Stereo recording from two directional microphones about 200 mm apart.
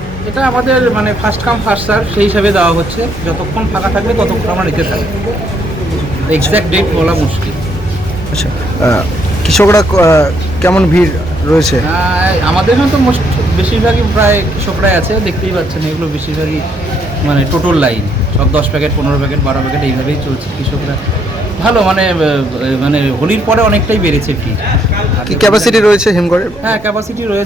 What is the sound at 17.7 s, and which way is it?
A man's voice, 5° right (ahead or behind).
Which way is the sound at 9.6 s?
15° left (ahead or behind).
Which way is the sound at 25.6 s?
Centre (ahead or behind).